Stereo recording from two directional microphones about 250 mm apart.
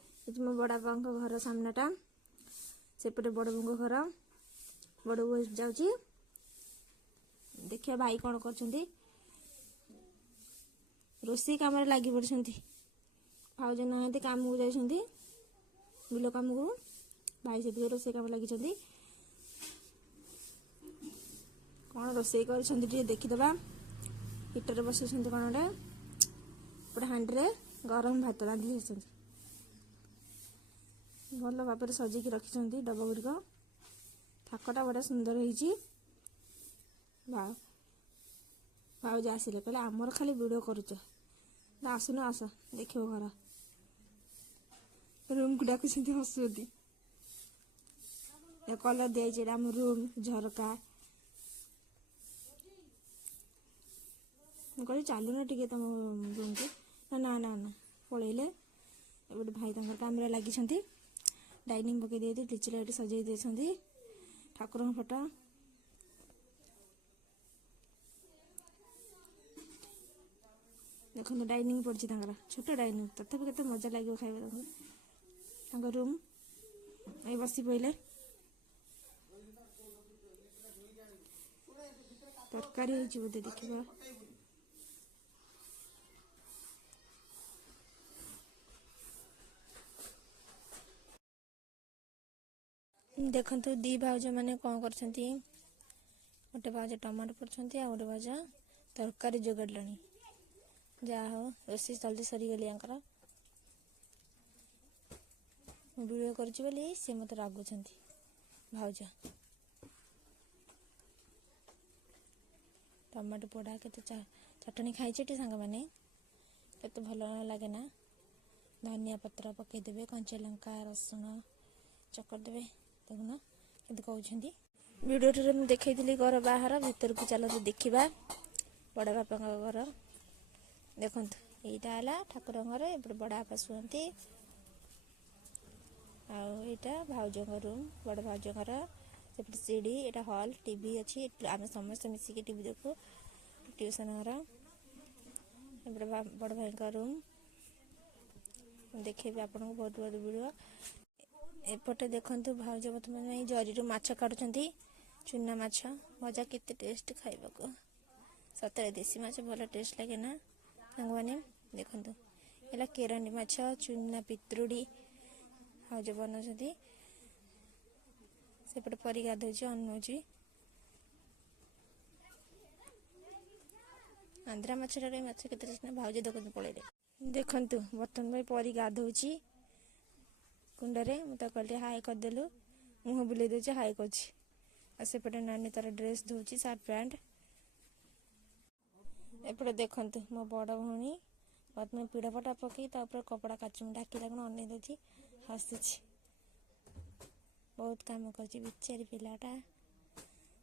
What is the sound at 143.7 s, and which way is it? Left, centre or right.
Speech, right.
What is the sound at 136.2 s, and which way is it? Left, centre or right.
Speech, right.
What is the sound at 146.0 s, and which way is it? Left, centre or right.
Speech, right.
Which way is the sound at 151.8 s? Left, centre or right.
Right.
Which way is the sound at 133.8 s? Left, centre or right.
Right.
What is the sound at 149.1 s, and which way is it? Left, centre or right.
Speech, right.